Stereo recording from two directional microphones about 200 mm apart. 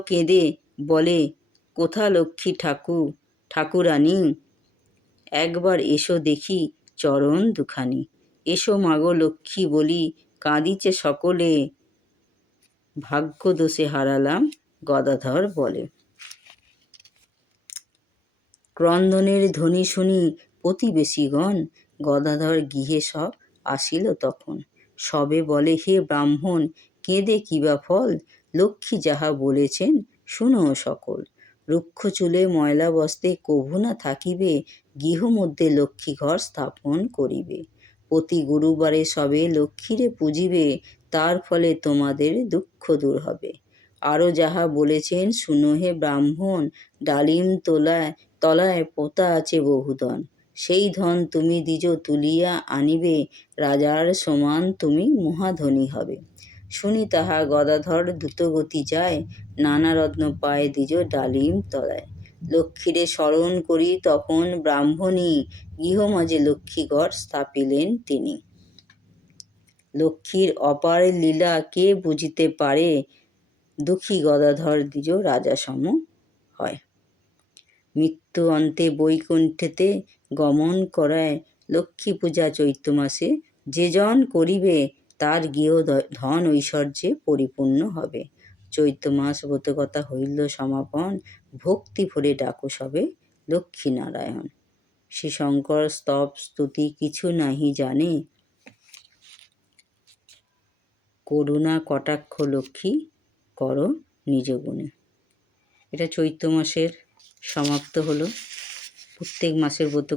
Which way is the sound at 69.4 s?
15° left (ahead or behind).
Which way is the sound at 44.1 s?
15° left (ahead or behind).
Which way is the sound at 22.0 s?
15° left (ahead or behind).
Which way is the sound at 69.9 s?
15° left (ahead or behind).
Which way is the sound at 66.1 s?
15° left (ahead or behind).